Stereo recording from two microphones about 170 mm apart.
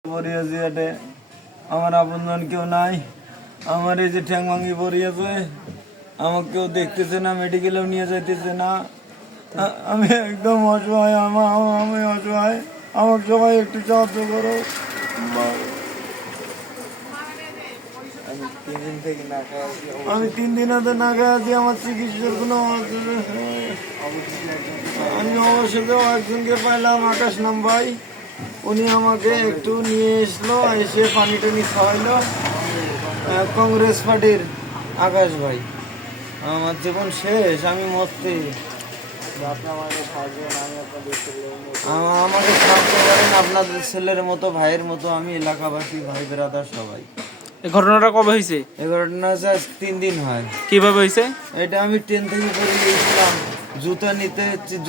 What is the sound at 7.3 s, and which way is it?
Speech, 25° right (ahead or behind).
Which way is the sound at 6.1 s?
35° right (ahead or behind).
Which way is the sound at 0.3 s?
15° right (ahead or behind).